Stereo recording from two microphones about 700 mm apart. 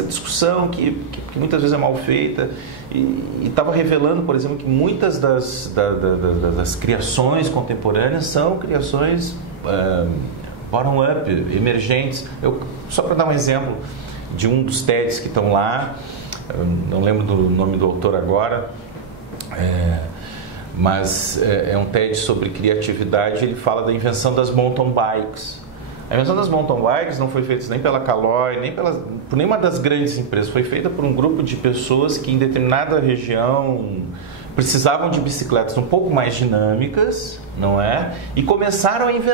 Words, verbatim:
discussão que, que muitas vezes é mal feita e estava revelando, por exemplo, que muitas das, da, da, da, das criações contemporâneas são criações uh, bottom-up, emergentes. Eu, só para dar um exemplo de um dos TEDs que estão lá, não lembro do nome do autor agora, é, mas é, é um TED sobre criatividade. Ele fala da invenção das mountain bikes. A invenção das mountain bikes não foi feita nem pela Caloi, nem pela, por nenhuma das grandes empresas. Foi feita por um grupo de pessoas que em determinada região precisavam de bicicletas um pouco mais dinâmicas, não é? E começaram a inventar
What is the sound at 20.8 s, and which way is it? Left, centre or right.
Speech, right.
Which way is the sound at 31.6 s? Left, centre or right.
Right.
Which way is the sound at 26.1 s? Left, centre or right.
Right.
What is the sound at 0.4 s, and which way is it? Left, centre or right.
Speech, right.